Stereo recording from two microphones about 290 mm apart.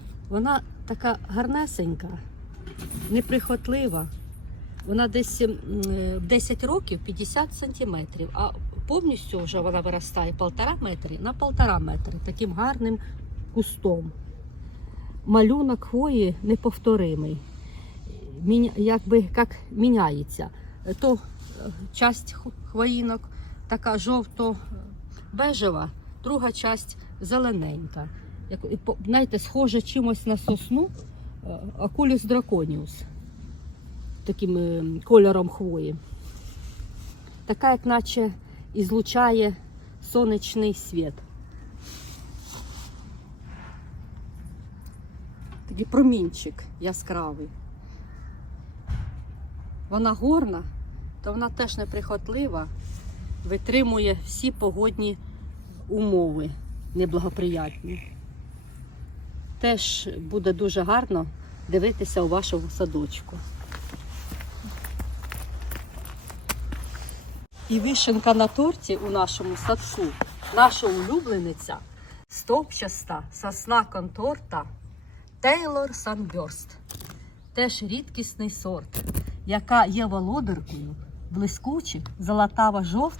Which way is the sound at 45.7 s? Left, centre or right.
Centre.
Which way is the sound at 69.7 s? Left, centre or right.
Left.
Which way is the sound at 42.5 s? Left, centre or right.
Centre.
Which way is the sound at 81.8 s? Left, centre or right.
Centre.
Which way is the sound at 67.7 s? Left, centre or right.
Centre.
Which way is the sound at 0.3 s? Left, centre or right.
Centre.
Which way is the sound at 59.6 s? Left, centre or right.
Centre.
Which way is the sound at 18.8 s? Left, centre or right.
Centre.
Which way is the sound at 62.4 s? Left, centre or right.
Centre.